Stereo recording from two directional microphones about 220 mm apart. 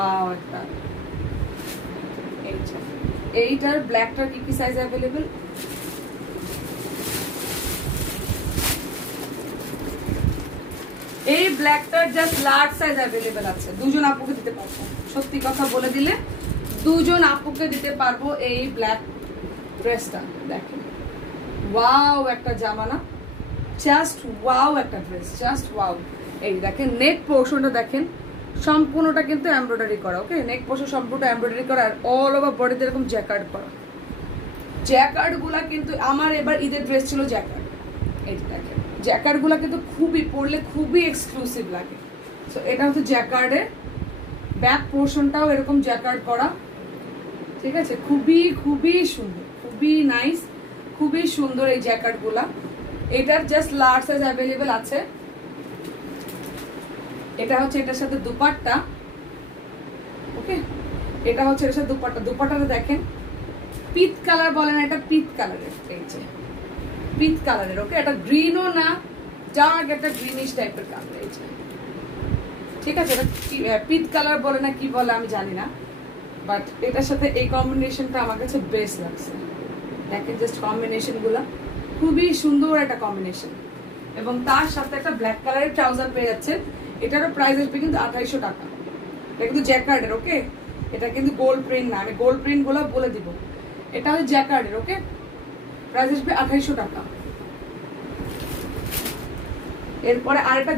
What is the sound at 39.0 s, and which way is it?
A woman's voice, 20° right (ahead or behind).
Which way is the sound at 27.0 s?
15° right (ahead or behind).